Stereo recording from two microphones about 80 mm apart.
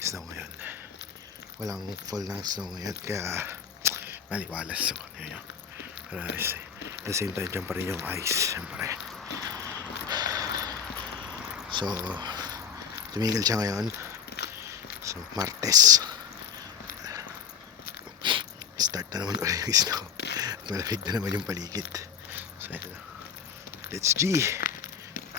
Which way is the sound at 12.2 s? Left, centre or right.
Right.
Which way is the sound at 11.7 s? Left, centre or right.
Right.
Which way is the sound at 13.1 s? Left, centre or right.
Right.